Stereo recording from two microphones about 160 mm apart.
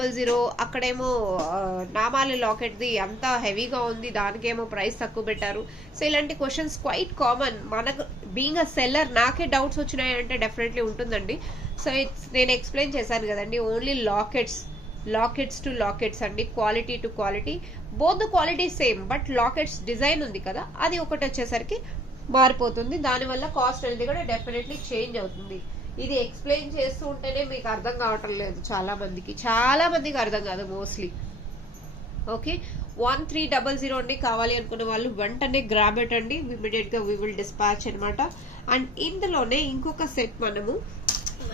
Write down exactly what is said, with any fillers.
Zero అక్కడేమో నామాల లాకెట్ది అంతా హెవీగా ఉంది, దానికేమో ప్రైస్ తక్కువ పెట్టారు. సో ఇలాంటి క్వశ్చన్స్ క్వైట్ కామన్. మనకు బీయింగ్ అ సెల్లర్ నాకే డౌట్స్ వచ్చినాయి అంటే డెఫినెట్లీ ఉంటుందండి. సో ఇట్స్ నేను ఎక్స్ప్లెయిన్ చేశాను కదండి, only lockets lockets to lockets అండి, quality to quality, both the quality same, but lockets design ఉంది కదా అది ఒకటి వచ్చేసరికి మారిపోతుంది, దానివల్ల కాస్ట్ అనేది కూడా డెఫినెట్లీ చేంజ్ అవుతుంది. ఇది ఎక్స్ప్లెయిన్ చేస్తూ ఉంటేనే మీకు అర్థం కావటం లేదు, చాలా మందికి చాలా మందికి అర్థం కాదు mostly. Okay, one three double zero అండి. కావాలి అనుకున్న వాళ్ళు వెంటనే గ్రాబ్ పెట్టండి, ఇమీడియట్ గా వి విల్ డిస్పాచ్ అనమాట. అండ్ ఇందులోనే ఇంకొక సెట్ మనము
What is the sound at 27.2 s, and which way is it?
A woman's voice, 15° left (ahead or behind).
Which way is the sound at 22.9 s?
5° left (ahead or behind).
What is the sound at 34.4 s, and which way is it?
Speech, 40° left (ahead or behind).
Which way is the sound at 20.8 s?
5° left (ahead or behind).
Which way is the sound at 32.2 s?
10° left (ahead or behind).